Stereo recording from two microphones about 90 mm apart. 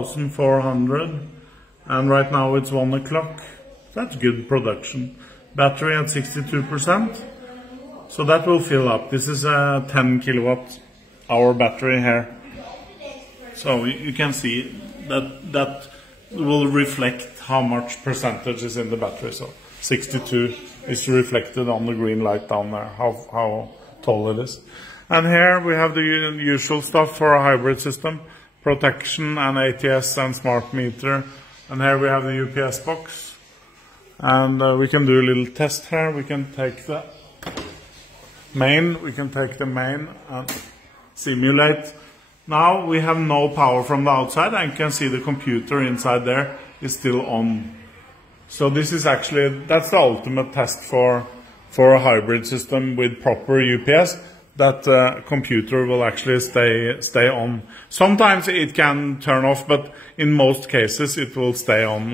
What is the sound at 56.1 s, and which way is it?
A man's voice, 20° left (ahead or behind).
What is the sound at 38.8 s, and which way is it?
A man's voice, 40° left (ahead or behind).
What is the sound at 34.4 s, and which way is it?
Speech, 55° left (ahead or behind).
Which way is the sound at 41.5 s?
30° left (ahead or behind).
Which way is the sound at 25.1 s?
30° left (ahead or behind).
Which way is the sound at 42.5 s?
5° left (ahead or behind).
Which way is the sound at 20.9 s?
25° left (ahead or behind).